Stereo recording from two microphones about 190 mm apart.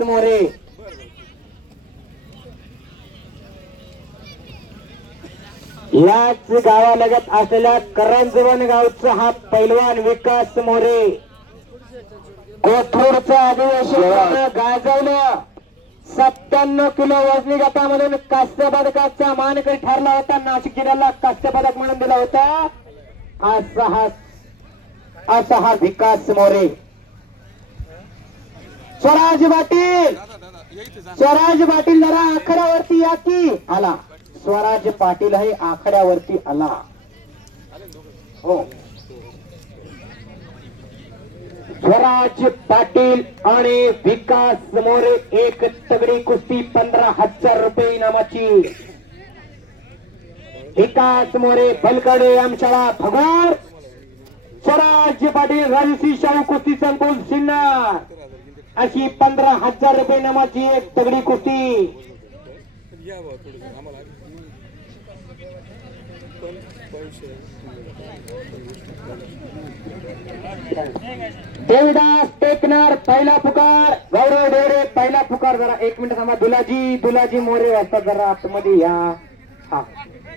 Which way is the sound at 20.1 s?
50° left (ahead or behind).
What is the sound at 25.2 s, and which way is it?
Speech, 50° left (ahead or behind).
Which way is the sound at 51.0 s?
50° right (ahead or behind).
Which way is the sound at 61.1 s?
40° right (ahead or behind).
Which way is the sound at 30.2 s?
20° right (ahead or behind).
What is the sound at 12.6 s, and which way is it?
Speech, 55° left (ahead or behind).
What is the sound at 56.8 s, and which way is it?
Speech, 35° left (ahead or behind).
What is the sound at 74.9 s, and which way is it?
Speech, 45° left (ahead or behind).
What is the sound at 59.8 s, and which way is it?
Speech, 35° left (ahead or behind).